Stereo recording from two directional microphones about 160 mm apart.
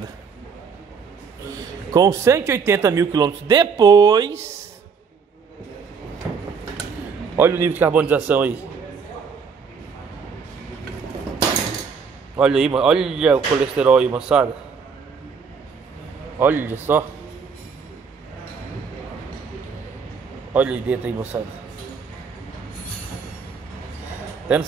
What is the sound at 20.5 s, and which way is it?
A man's voice, 10° right (ahead or behind).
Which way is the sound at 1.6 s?
20° right (ahead or behind).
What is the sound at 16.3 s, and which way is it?
A man's voice, 10° right (ahead or behind).